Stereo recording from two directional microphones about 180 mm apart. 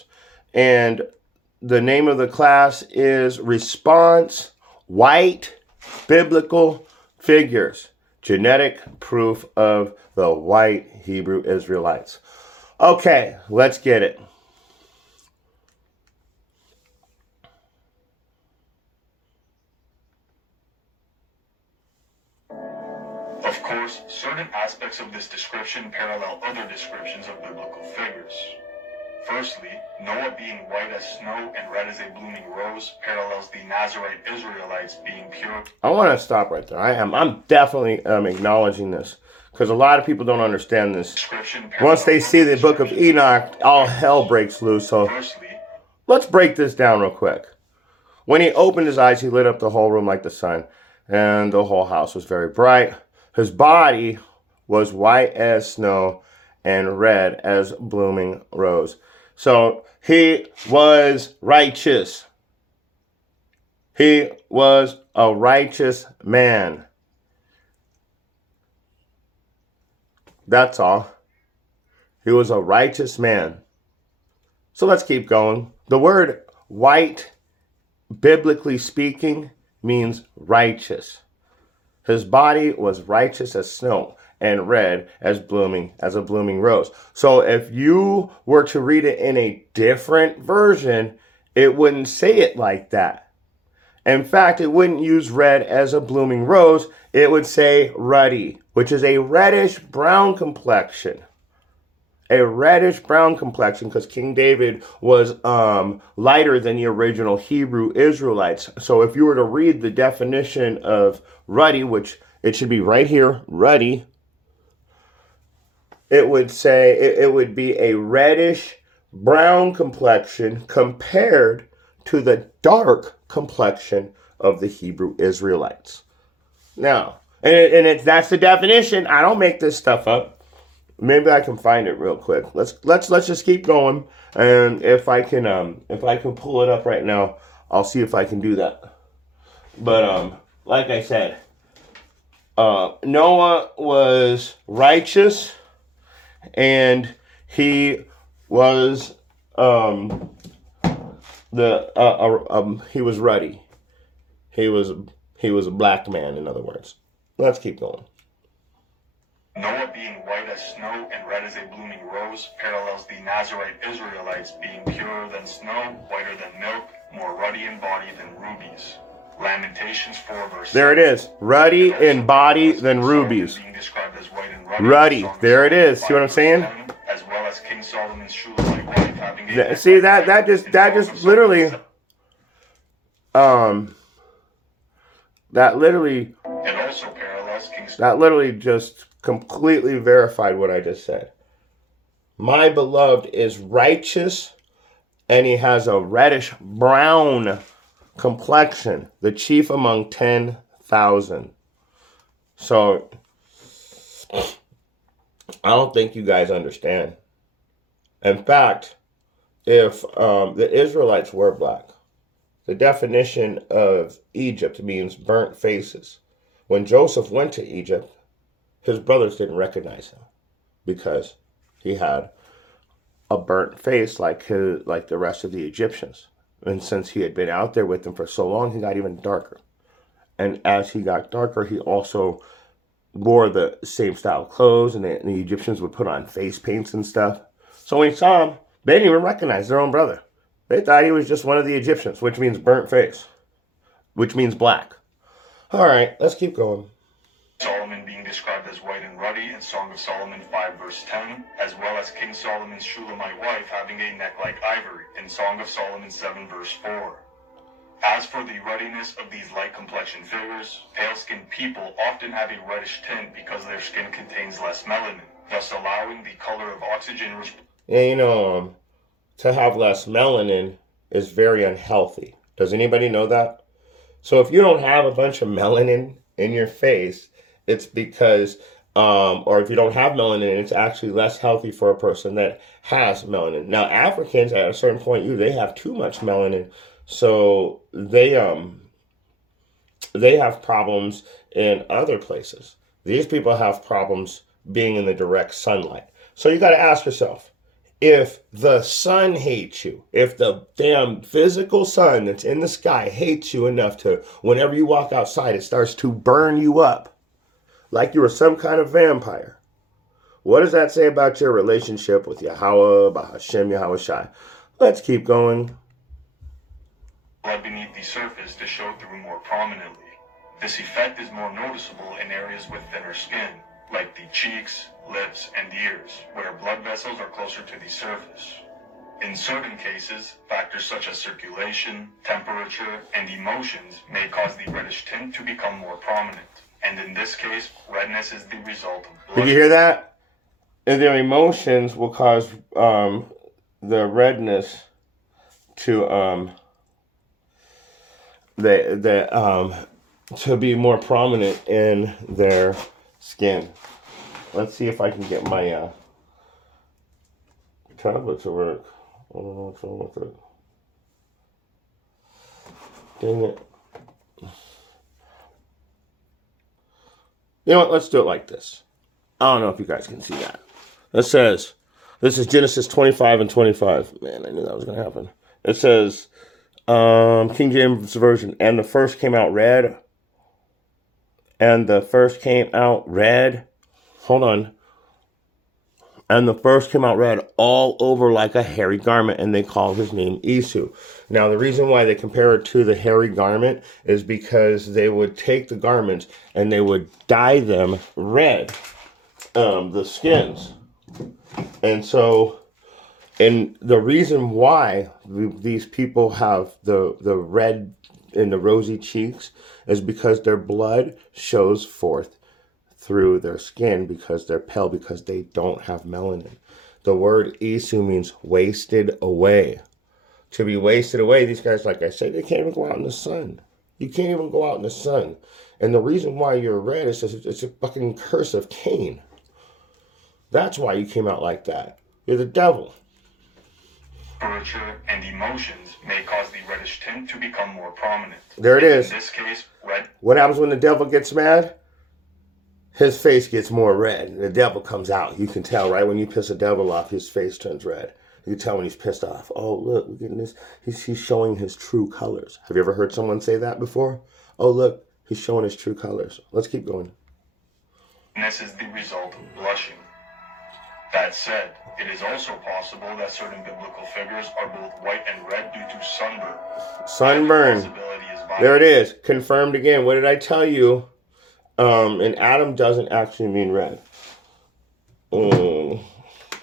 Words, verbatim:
And the name of the class is Response White Biblical Figures, Genetic Proof of the White Hebrew Israelites. Okay, let's get it. Of course, certain aspects of this description parallel other descriptions of biblical figures. Firstly, Noah being white as snow and red as a blooming rose parallels the Nazarite Israelites being pure. I want to stop right there. I am. I'm definitely um, acknowledging this because a lot of people don't understand this. Once they see the book of Enoch, all hell breaks loose. So Firstly, let's break this down real quick. When he opened his eyes, he lit up the whole room like the sun, and the whole house was very bright. His body was white as snow and red as blooming rose. So he was righteous. He was a righteous man. That's all. He was a righteous man. So let's keep going. The word white, biblically speaking, means righteous. His body was righteous as snow and red as blooming as a blooming rose. So if you were to read it in a different version, it wouldn't say it like that. In fact, it wouldn't use red as a blooming rose. It would say ruddy, which is a reddish brown complexion. A reddish brown complexion, because King David was um, lighter than the original Hebrew Israelites. So if you were to read the definition of ruddy, which it should be right here, ruddy, it would say it, it would be a reddish brown complexion compared to the dark complexion of the Hebrew Israelites. Now, and, it, and it, that's the definition. I don't make this stuff up. Maybe I can find it real quick. Let's let's let's just keep going, and if I can um if I can pull it up right now, I'll see if I can do that. But um like I said, uh, Noah was righteous, and he was um the uh, uh um he was ruddy. He was he was a black man, in other words. Let's keep going. Noah being white as snow and red as a blooming rose parallels the Nazarite Israelites being purer than snow, whiter than milk, more ruddy in body than rubies. Lamentations four verse There it is. Ruddy in body than rubies. Being described as white and ruddy. Ruddy. There it is. See what I'm saying? As well as King Solomon's Shulamite wife having a See that that just that just literally um that literally it also parallels King That literally just completely verified what I just said. My beloved is righteous, and he has a reddish brown complexion, the chief among ten thousand. So, I don't think you guys understand. In fact, if um, the Israelites were black, the definition of Egypt means burnt faces. When Joseph went to Egypt, his brothers didn't recognize him because he had a burnt face like his, like the rest of the Egyptians. And since he had been out there with them for so long, he got even darker. And as he got darker, he also wore the same style of clothes, and the, and the Egyptians would put on face paints and stuff. So when he saw him, they didn't even recognize their own brother. They thought he was just one of the Egyptians, which means burnt face. which means black. All right, let's keep going. Solomon being described as white and ruddy in Song of Solomon five verse ten, as well as King Solomon's Shulamite wife having a neck like ivory in Song of Solomon seven verse four. As for the ruddiness of these light complexion figures, pale-skinned people often have a reddish tint because their skin contains less melanin, thus allowing the color of oxygen-rich... Yeah, you know, um, to have less melanin is very unhealthy. Does anybody know that? So if you don't have a bunch of melanin in your face, it's because, um, or if you don't have melanin, it's actually less healthy for a person that has melanin. Now, Africans at a certain point, you they have too much melanin, so they um they have problems in other places. These people have problems being in the direct sunlight. So you got to ask yourself, if the sun hates you, if the damn physical sun that's in the sky hates you enough to, whenever you walk outside, it starts to burn you up like you were some kind of vampire, what does that say about your relationship with Yahweh, Bahashem, Yahawashi? Let's keep going. Blood beneath the surface to show through more prominently. This effect is more noticeable in areas with thinner skin, like the cheeks, lips, and ears, where blood vessels are closer to the surface. In certain cases, factors such as circulation, temperature, and emotions may cause the reddish tint to become more prominent. And in this case, redness is the result of blood. Did you hear that? And their emotions will cause um, the redness to um, the the um, to be more prominent in their skin. Let's see if I can get my uh, tablet to work. I don't know what's wrong with it. Dang it. You know what? Let's do it like this. I don't know if you guys can see that. It says, this is Genesis twenty-five and twenty-five. Man, I knew that was going to happen. It says, um, King James Version, and the first came out red. And the first came out red. Hold on. And the first came out red all over like a hairy garment, and they called his name Esau. Now, the reason why they compare it to the hairy garment is because they would take the garments and they would dye them red, um, the skins. And so, and the reason why these people have the, the red and the rosy cheeks is because their blood shows forth through their skin because they're pale, because they don't have melanin. The word Esau means wasted away. To be wasted away, these guys, like I said, they can't even go out in the sun. You can't even go out in the sun. And the reason why you're red is just, it's a fucking curse of Cain. That's why you came out like that. You're the devil. Temperature and emotions may cause the reddish tint to become more prominent. There it is. In this case, red. What happens when the devil gets mad? His face gets more red, and the devil comes out. You can tell, right? When you piss the devil off, his face turns red. You can tell when he's pissed off. Oh, look, we're getting this. He's, he's showing his true colors. Have you ever heard someone say that before? Oh, look, he's showing his true colors. Let's keep going. And this is the result of blushing. That said, it is also possible that certain biblical figures are both white and red due to sunburn. Sunburn. There it is. Confirmed again. What did I tell you? Um, and Adam doesn't actually mean red. Mm.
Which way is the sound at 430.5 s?
40° right (ahead or behind).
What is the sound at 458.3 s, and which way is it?
Speech, 10° right (ahead or behind).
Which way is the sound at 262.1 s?
10° right (ahead or behind).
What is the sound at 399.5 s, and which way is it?
Speech, 25° right (ahead or behind).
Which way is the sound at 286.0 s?
30° right (ahead or behind).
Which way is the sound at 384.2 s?
25° right (ahead or behind).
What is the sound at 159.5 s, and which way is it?
Speech, 10° right (ahead or behind).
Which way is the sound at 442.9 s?
15° right (ahead or behind).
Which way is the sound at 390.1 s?
35° right (ahead or behind).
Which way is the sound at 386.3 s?
10° left (ahead or behind).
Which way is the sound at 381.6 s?
15° left (ahead or behind).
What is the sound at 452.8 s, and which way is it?
Speech, 20° right (ahead or behind).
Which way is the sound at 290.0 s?
30° right (ahead or behind).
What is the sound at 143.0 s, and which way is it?
Speech, 5° left (ahead or behind).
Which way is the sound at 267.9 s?
40° right (ahead or behind).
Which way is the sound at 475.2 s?
45° right (ahead or behind).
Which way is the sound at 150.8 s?
10° left (ahead or behind).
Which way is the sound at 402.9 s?
45° right (ahead or behind).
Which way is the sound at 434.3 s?
10° right (ahead or behind).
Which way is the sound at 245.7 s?
30° right (ahead or behind).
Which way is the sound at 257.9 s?
10° right (ahead or behind).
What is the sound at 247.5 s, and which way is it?
Speech, 10° right (ahead or behind).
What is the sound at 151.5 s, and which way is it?
Speech, centre (ahead or behind).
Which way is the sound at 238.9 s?
15° right (ahead or behind).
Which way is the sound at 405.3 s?
25° right (ahead or behind).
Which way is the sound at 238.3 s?
5° right (ahead or behind).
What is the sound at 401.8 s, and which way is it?
Speech, 30° right (ahead or behind).